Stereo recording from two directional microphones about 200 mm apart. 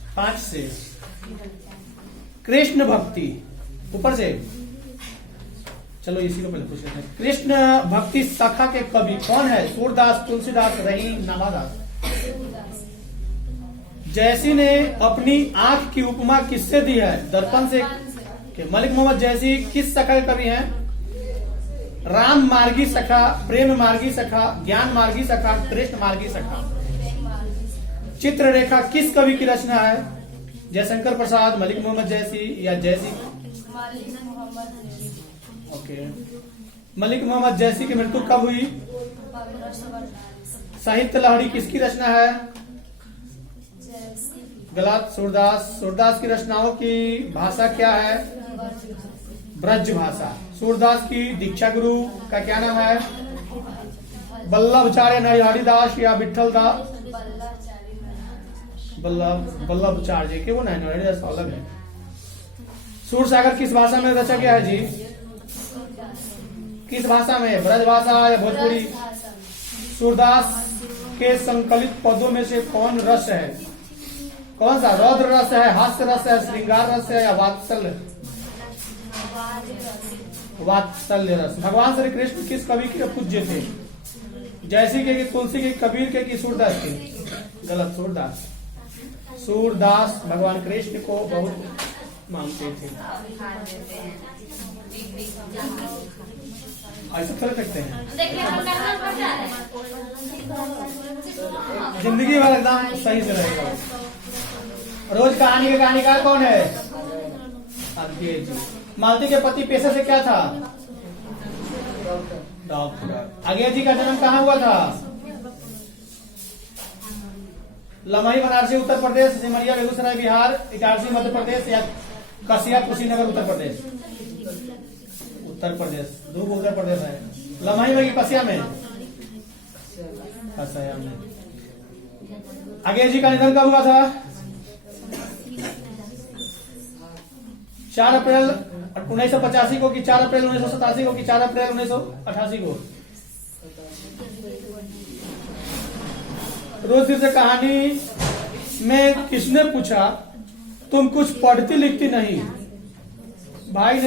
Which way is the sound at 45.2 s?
60° left (ahead or behind).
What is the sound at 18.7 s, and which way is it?
Speech, 55° left (ahead or behind).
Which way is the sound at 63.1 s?
60° left (ahead or behind).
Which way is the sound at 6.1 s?
60° left (ahead or behind).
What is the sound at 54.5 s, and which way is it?
A man's voice, 55° left (ahead or behind).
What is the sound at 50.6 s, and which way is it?
Speech, 60° left (ahead or behind).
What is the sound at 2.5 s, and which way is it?
Speech, 55° left (ahead or behind).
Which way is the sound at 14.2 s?
55° left (ahead or behind).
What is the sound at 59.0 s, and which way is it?
A man's voice, 55° left (ahead or behind).